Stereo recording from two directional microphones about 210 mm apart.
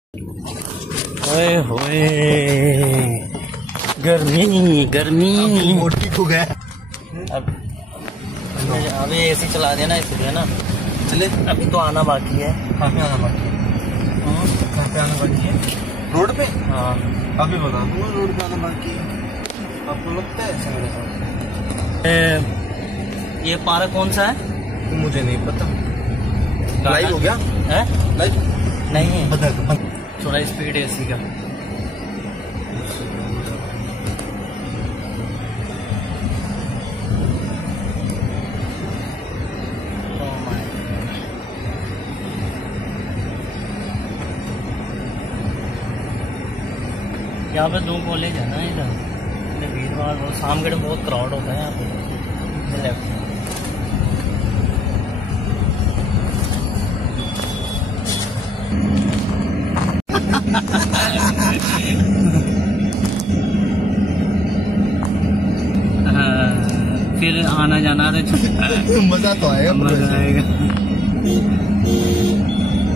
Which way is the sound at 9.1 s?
5° right (ahead or behind).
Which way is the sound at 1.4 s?
40° right (ahead or behind).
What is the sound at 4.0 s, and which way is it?
Speech, 10° right (ahead or behind).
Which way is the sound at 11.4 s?
10° right (ahead or behind).